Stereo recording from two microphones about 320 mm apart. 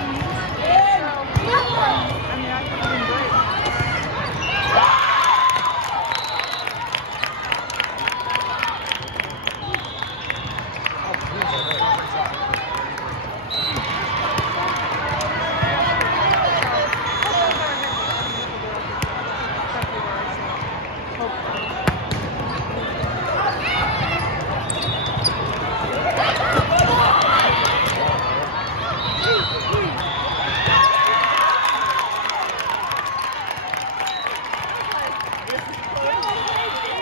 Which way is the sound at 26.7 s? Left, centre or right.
Centre.